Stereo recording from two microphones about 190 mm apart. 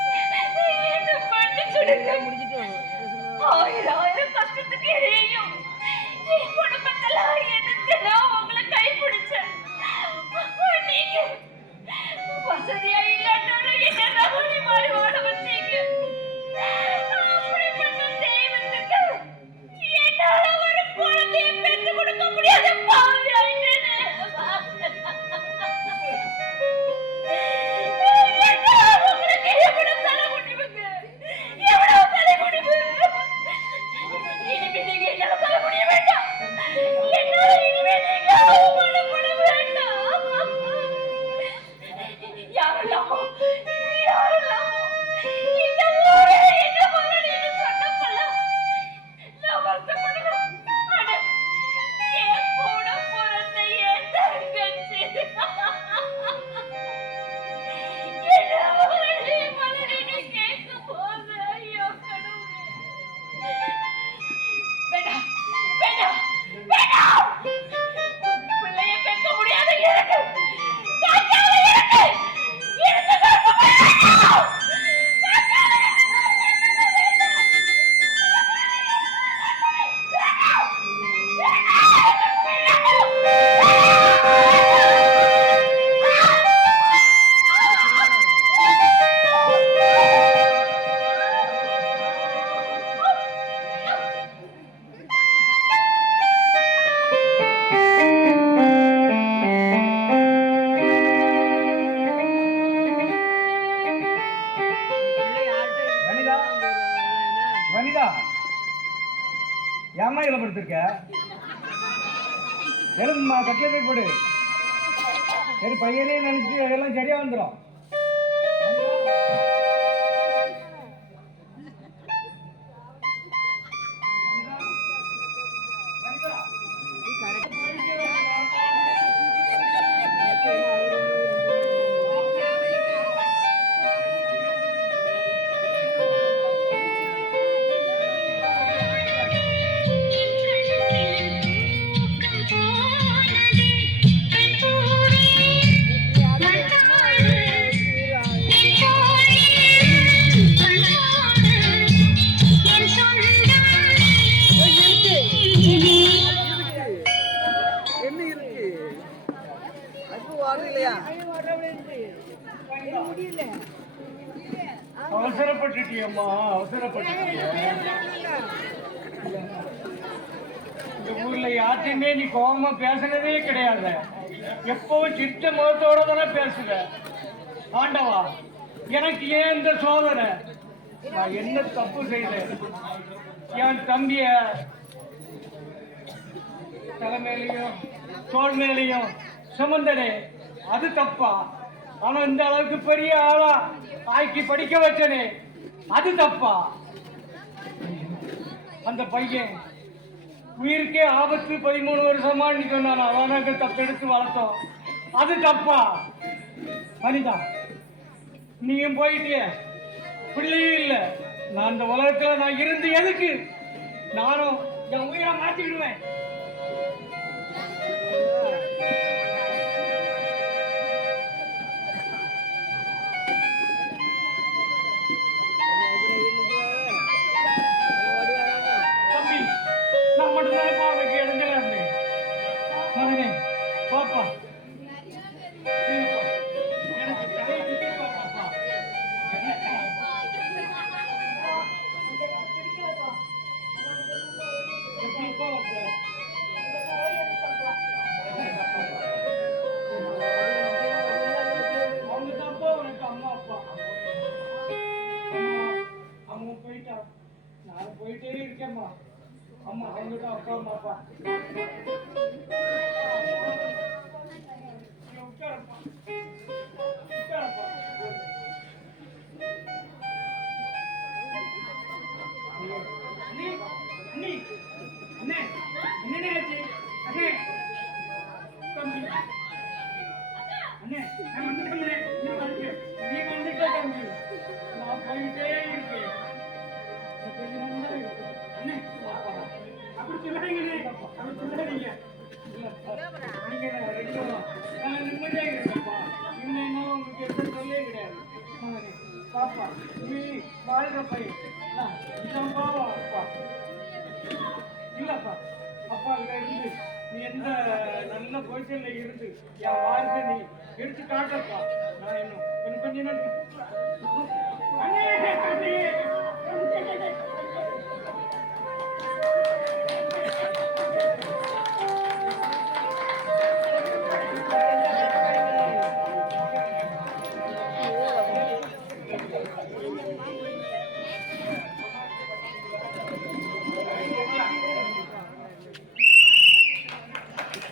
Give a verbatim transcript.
ஆயிரம் ஆயிரம் கஷ்டத்துக்கு இடையும் என் குடும்பத்துல எதுக்கெல்லாம் உங்களை கைப்பிடிச்ச நீங்க வசதியா இல்லாட்டாலும் என்ன ரவுடி மாதிரி ஓட வச்சீங்க. அப்படிப்பட்ட தெய்வத்துக்கு என்னால ஒரு குழந்தைய பெற்று கொடுக்க முடியாத பாவி ஆயிட்டேன்னு உங்களுக்கு எவ்வளவு தலை குடிவுங்க, எவ்வளவு தலை குடிவு. இனிமே நீங்க என்னால தலை குடிய வேண்டாம், என்னால இனிமே நீங்க அவமானப்பட வேண்டாம். யாரெல்லாமோ யாரெல்லாமோ இந்த ஊரே என்ன பண்ணணும்னு சொன்னப்பெல்லாம் நான் வருத்தப்படணும். ஆனா என் கூட பிறந்த என் தங்கச்சி என்ன மலடி மலடின்னு கேட்கும் போது ஐயோ கடவுளே. வேண்டாம் வேண்டாம் வேண்டாம், பிள்ளைய பெற்க முடியாத எனக்கு ஏமா இதில் படுத்திருக்க? எலும்புமா கட்டில போய் போடு. சரி பையனே நினைச்சு அதெல்லாம் சரியா வந்துடும். அவசரப்பட்டுட்டியம்மா, அவசரப்பட்டுட்டிய. இந்த ஊர்ல யார்ட்டையுமே நீ கோபமா பேசுனதே கிடையாது. எப்பவும் சிரிச்ச முகத்தோட தானே பேசுற. ஆண்டவா, எனக்கு ஏன் இந்த சோதனை? நான் என்ன தப்பு செய்தேன்? என் தம்பிய தலை மேலையும் தோல் மேலையும் சுமந்தனே, அது தப்பா? அவன் இந்த அளவுக்கு பெரிய ஆளா தாய்க்கு படிக்க வச்சனே, அது தப்பா? அந்த பையன் உயிருக்கே ஆபத்து பதிமூணு வருஷமா இன்னைக்கு நான் அவனாக தப்பெடுத்து வளர்த்தோம், அது தப்பா? அனிதா, நீயும் போயிட்டிய, பிள்ளையும் இல்லை. நான் இந்த உலகத்துல நான் இருந்து எதுக்கு? நானும் என் உயிரை மாற்றிக்கிடுவேன். தம்பி, நான் மட்டும்தான் அவனுக்கு இடைஞ்சல இருந்தேன். மகனே பாப்பா, நான் போயிட்டே இருக்கேம்மா. அம்மா அவங்ககிட்ட அப்பா அம்மாப்பா உட்காரப்பா உட்காரப்பா. அண்ணே அண்ணே அண்ணே என்னண்ணே ஆச்சு? அண்ணே தம்பி அண்ணே, நான் வந்துட்டேன். என்ன வந்து நீ வந்துட்டே தம்பி, நான் போயிட்டே இருக்கேன். அப்படி சொல்லாதீங்கண்ணே, அப்படி சொல்லாதீங்க. நீங்க நான் நிம்மதியாக இருக்கேன்ப்பா. இன்னும் என்ன உங்களுக்கு எந்த சொல்லே கிடையாது. பாப்பா நீ வாழ்ற பையன் இல்லப்பா. இல்லப்பா, அப்பா அங்க இருந்து நீ எந்த நல்ல பொசிஷன்ல இருந்து என் வாழ்க்கை நீ எடுத்து காட்டப்பா. நான் இன்னும் எனக்கு கொஞ்ச நாள்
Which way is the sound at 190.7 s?
35° right (ahead or behind).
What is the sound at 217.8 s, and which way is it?
Ice cream truck, 35° right (ahead or behind).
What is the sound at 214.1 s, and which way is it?
Speech, 35° right (ahead or behind).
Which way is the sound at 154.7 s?
35° right (ahead or behind).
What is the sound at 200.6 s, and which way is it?
A man's voice, 35° right (ahead or behind).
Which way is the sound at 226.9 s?
50° right (ahead or behind).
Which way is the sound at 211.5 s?
40° right (ahead or behind).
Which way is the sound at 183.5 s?
35° right (ahead or behind).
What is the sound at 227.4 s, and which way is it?
Music, 40° right (ahead or behind).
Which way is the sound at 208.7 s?
40° right (ahead or behind).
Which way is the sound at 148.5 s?
40° right (ahead or behind).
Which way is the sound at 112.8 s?
30° right (ahead or behind).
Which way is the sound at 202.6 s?
35° right (ahead or behind).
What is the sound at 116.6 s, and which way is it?
Speech, 40° right (ahead or behind).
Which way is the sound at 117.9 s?
30° right (ahead or behind).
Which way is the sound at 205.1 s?
30° right (ahead or behind).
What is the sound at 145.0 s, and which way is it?
Music, 35° right (ahead or behind).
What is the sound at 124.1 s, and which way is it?
Music, 55° right (ahead or behind).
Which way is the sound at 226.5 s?
35° right (ahead or behind).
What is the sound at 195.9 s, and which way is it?
A man's voice, 40° right (ahead or behind).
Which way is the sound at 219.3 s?
45° right (ahead or behind).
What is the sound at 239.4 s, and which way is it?
Music, 30° right (ahead or behind).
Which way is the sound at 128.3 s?
30° right (ahead or behind).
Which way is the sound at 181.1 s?
40° right (ahead or behind).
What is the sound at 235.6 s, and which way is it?
Organ, 50° right (ahead or behind).